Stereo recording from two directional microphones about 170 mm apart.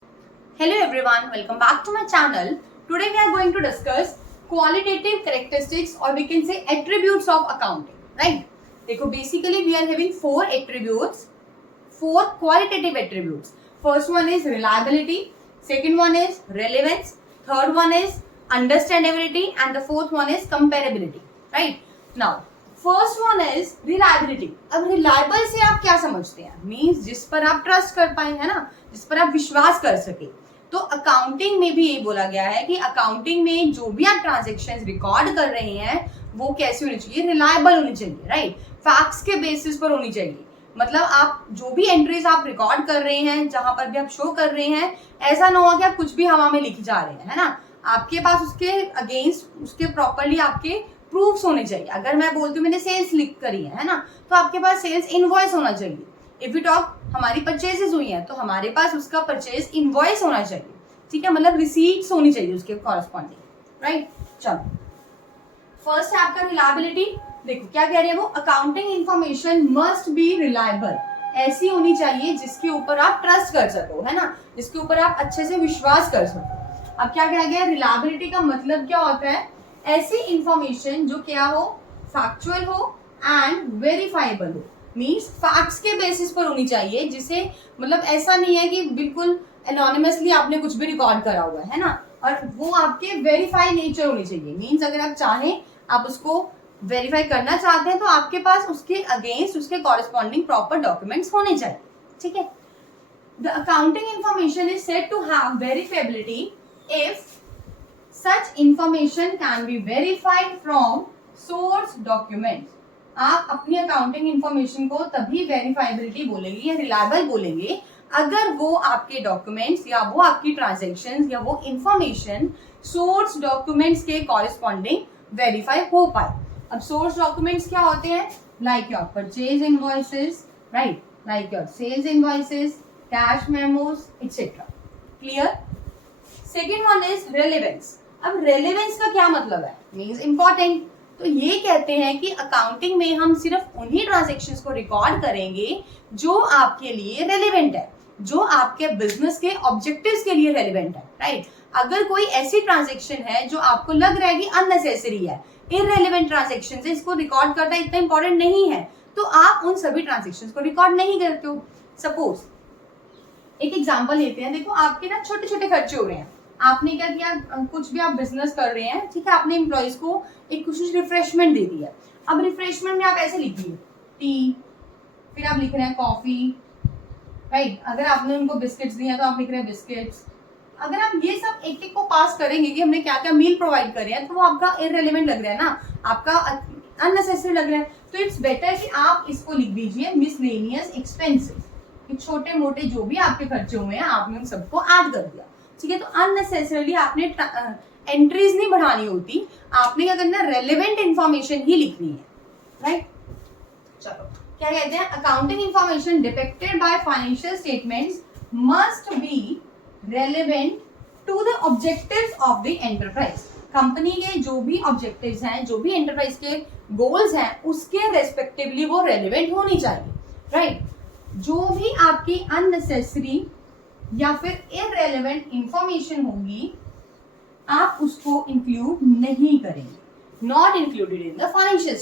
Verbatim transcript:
Hello everyone, welcome back to my channel. Today we are going to discuss qualitative characteristics, or we can say attributes of accounting, right? देखो basically we are having four attributes, four qualitative attributes. First one is reliability, second one is relevance, third one is understandability, and the fourth one is comparability, right? Now first one is reliability. अब reliable से आप क्या समझते हैं? Means जिस पर आप trust कर पाए, है ना, जिस पर आप विश्वास कर सके. तो अकाउंटिंग में भी यही बोला गया है कि अकाउंटिंग में जो भी आप ट्रांजेक्शन्स रिकॉर्ड कर रहे हैं वो कैसी होनी चाहिए, रिलायबल होनी चाहिए, राइट, फैक्ट्स के बेसिस पर होनी चाहिए. मतलब आप जो भी एंट्रीज आप रिकॉर्ड कर रहे हैं, जहां पर भी आप शो कर रहे हैं, ऐसा ना हो कि आप कुछ भी हवा में लिखी जा रहे हैं, है ना. आपके पास उसके अगेंस्ट उसके प्रॉपरली आपके प्रूफ्स होने चाहिए. अगर मैं बोलती हूँ मैंने सेल्स लिख करी है, है ना, तो आपके पास सेल्स इनवॉइस होना चाहिए. इफ यू टॉक हमारी परचेजेस हुई हैं तो हमारे पास उसका परचेज इनवॉइस होना चाहिए, ठीक है, मतलब रिसीट्स होनी चाहिए उसके कॉरस्पॉन्डिंग, राइट. चलो फर्स्ट है आपका रिलायबिलिटी. देखो क्या कह रहे हैं वो, accounting information must be reliable. ऐसी होनी चाहिए जिसके ऊपर आप ट्रस्ट कर सको, है ना, जिसके ऊपर आप अच्छे से विश्वास कर सको. अब क्या कहा गया, रिलायबिलिटी का मतलब क्या होता है, ऐसी इंफॉर्मेशन जो क्या हो, फैक्चुअल हो एंड वेरीफाइबल हो. मीन्स फैक्ट्स के बेसिस पर होनी चाहिए, जिसे मतलब ऐसा नहीं है कि बिल्कुल एनोनिमसली आपने कुछ भी रिकॉर्ड करा हुआ है ना, और वो आपके वेरीफाई नेचर होनी चाहिए. मीन्स अगर आप चाहें, आप उसको वेरीफाई करना चाहते हैं तो आपके पास उसके अगेंस्ट उसके कॉरेस्पॉन्डिंग प्रॉपर डॉक्यूमेंट्स होने चाहिए, ठीक है. The accounting information is said to have verifiability if such information can be verified from source documents. आप अपनी अकाउंटिंग इंफॉर्मेशन को तभी वेरीफाइबिलिटी बोलेंगे या रिलायबल बोलेंगे अगर वो आपके डॉक्यूमेंट्स या वो आपकी ट्रांजैक्शंस या वो इंफॉर्मेशन सोर्स डॉक्यूमेंट्स के कॉरेस्पॉन्डिंग वेरीफाई हो पाए. अब सोर्स डॉक्यूमेंट्स क्या होते हैं, like your purchase invoices, right, like your sales invoices, cash memos etcetera. Clear. Second one is relevance. अब रेलेवेंस का क्या मतलब है, मीन्स इंपॉर्टेंट. तो ये कहते हैं कि अकाउंटिंग में हम सिर्फ उन्हीं ट्रांजैक्शंस को रिकॉर्ड करेंगे जो आपके लिए रेलेवेंट है, जो आपके बिजनेस के ऑब्जेक्टिव्स के लिए रेलेवेंट है, राइट. अगर कोई ऐसी ट्रांजैक्शन है जो आपको लग रहा है कि अननेसेसरी है, इररेलेवेंट ट्रांजैक्शन है, इसको रिकॉर्ड करना इतना इंपॉर्टेंट नहीं है, तो आप उन सभी ट्रांजैक्शंस को रिकॉर्ड नहीं करते हो. सपोज एक एग्जांपल लेते हैं. देखो आपके ना छोटे छोटे खर्चे हो रहे हैं. आपने क्या किया, कुछ भी आप बिजनेस कर रहे हैं, ठीक है, आपने एम्प्लॉइज को एक कुछ रिफ्रेशमेंट दे दिया. अब रिफ्रेशमेंट में आप ऐसे लिखिए टी, फिर आप लिख रहे हैं कॉफी, राइट. अगर आपने उनको बिस्किट्स दिए तो आप लिख रहे हैं बिस्किट्स. अगर आप ये सब एक एक को पास करेंगे कि हमने क्या क्या मील प्रोवाइड करे हैं, तो वो आपका इररिलेवेंट लग रहा है ना, आपका अननेसेसरी लग रहा है. तो इट्स बेटर कि आप इसको लिख दीजिए मिसलेनियस एक्सपेंसेस. छोटे मोटे जो भी आपके खर्चे हुए हैं आपने उन सबको ऐड कर दिया, ठीक है. तो अननेसेसरली आपने एंट्रीज नहीं बढ़ानी होती, आपने क्या करना, रेलेवेंट इंफॉर्मेशन ही लिखनी है, राइट. चलो क्या कहते हैं, accounting information depicted by financial statements must be relevant to the objectives of the enterprise. Company के जो भी ऑब्जेक्टिव्स हैं, जो भी एंटरप्राइज के गोल्स हैं, उसके रेस्पेक्टिवली वो रेलेवेंट होनी चाहिए, राइट. जो भी आपकी अननेसेसरी या फिर इररेलेवेंट इंफॉर्मेशन होगी आप उसको इंक्लूड नहीं करेंगे, not included in the financial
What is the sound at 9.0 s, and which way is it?
A woman's voice, 20° left (ahead or behind).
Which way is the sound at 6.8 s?
5° left (ahead or behind).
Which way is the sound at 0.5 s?
Centre (ahead or behind).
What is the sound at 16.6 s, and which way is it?
A woman's voice, 5° left (ahead or behind).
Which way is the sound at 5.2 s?
25° left (ahead or behind).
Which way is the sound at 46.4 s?
Centre (ahead or behind).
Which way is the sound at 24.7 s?
30° left (ahead or behind).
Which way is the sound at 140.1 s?
20° left (ahead or behind).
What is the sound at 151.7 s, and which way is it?
A woman's voice, centre (ahead or behind).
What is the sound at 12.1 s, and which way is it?
A woman's voice, 10° left (ahead or behind).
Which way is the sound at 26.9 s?
5° left (ahead or behind).